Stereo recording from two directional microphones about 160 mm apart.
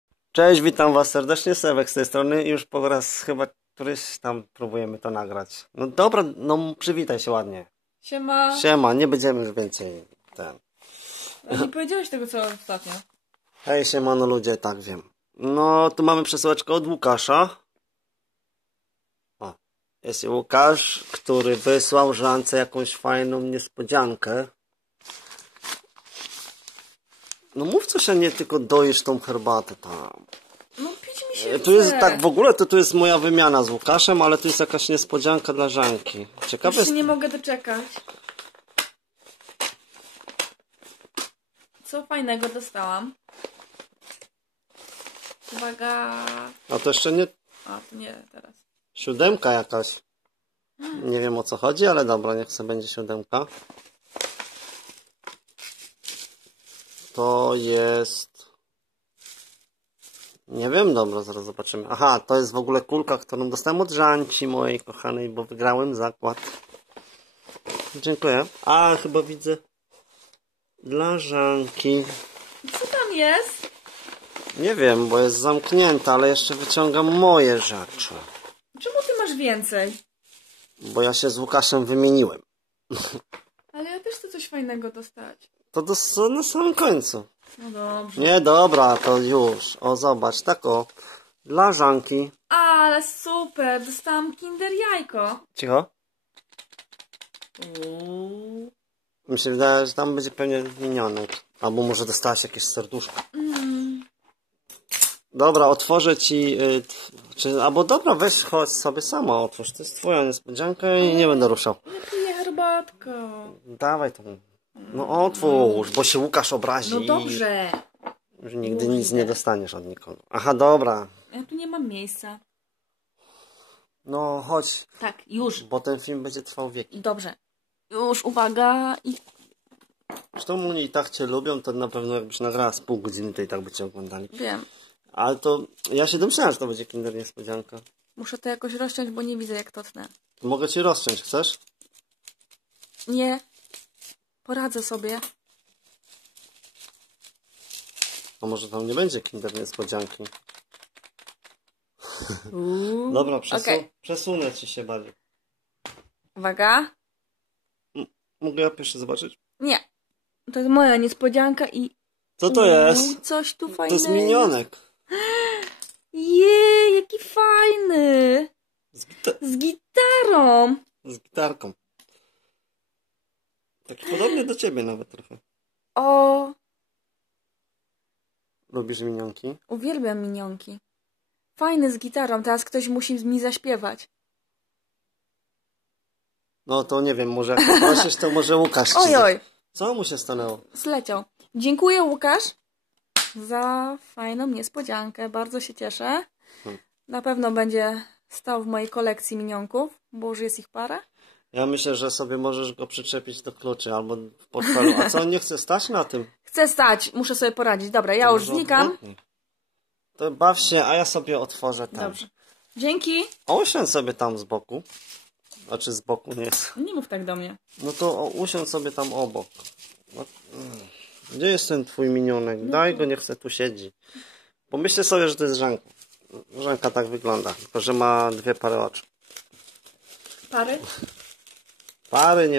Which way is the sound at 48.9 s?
35° right (ahead or behind).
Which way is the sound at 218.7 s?
25° right (ahead or behind).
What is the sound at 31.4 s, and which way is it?
Speech, 35° right (ahead or behind).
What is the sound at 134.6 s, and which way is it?
Speech, 30° right (ahead or behind).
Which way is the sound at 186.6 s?
25° right (ahead or behind).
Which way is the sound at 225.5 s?
30° right (ahead or behind).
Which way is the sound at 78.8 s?
45° left (ahead or behind).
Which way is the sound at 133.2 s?
10° right (ahead or behind).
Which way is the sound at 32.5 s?
35° right (ahead or behind).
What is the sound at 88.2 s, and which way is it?
Speech, 30° right (ahead or behind).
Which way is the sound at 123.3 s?
25° right (ahead or behind).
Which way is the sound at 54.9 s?
55° right (ahead or behind).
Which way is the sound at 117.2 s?
50° left (ahead or behind).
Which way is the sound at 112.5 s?
50° left (ahead or behind).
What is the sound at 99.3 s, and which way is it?
Speech, 25° right (ahead or behind).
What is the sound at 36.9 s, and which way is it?
Speech, 50° left (ahead or behind).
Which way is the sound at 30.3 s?
40° right (ahead or behind).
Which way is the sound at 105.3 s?
25° right (ahead or behind).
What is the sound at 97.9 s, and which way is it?
Speech, 55° left (ahead or behind).